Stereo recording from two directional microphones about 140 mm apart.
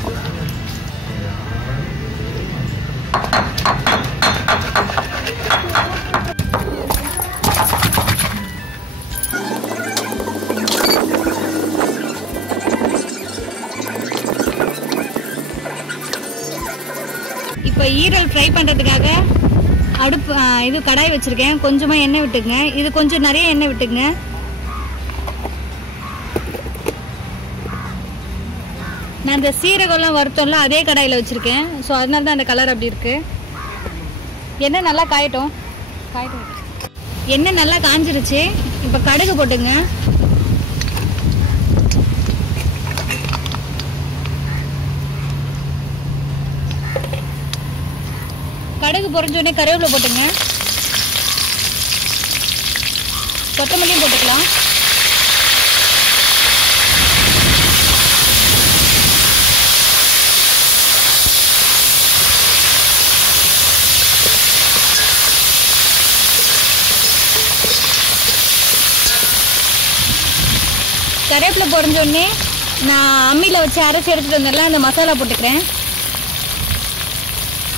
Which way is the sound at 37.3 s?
50° left (ahead or behind).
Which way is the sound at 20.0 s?
45° left (ahead or behind).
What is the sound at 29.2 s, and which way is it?
A woman's voice, 40° left (ahead or behind).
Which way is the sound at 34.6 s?
30° left (ahead or behind).